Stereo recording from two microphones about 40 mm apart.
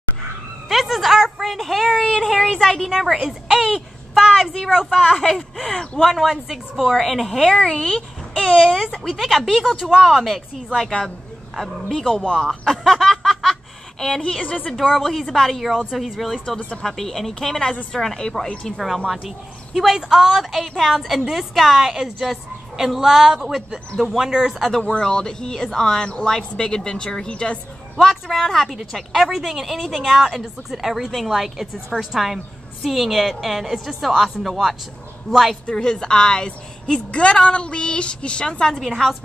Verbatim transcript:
This is our friend Harry, and Harry's I D number is A five zero five one one six four. And Harry is, we think, a Beagle Chihuahua mix. He's like a, a Beagle-wah. And he is just adorable. He's about a year old, so he's really still just a puppy. And he came in as a stir on April eighteenth from El Monte. He weighs all of eight pounds, and this guy is just in love with the wonders of the world. He is on life's big adventure. He just walks around happy to check everything and anything out, and just looks at everything like it's his first time seeing it. And it's just so awesome to watch life through his eyes. He's good on a leash. He's shown signs of being house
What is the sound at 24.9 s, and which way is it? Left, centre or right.
A woman's voice, left.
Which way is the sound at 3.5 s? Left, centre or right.
Centre.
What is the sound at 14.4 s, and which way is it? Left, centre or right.
A woman's voice, left.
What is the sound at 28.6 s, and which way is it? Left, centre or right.
A woman's voice, centre.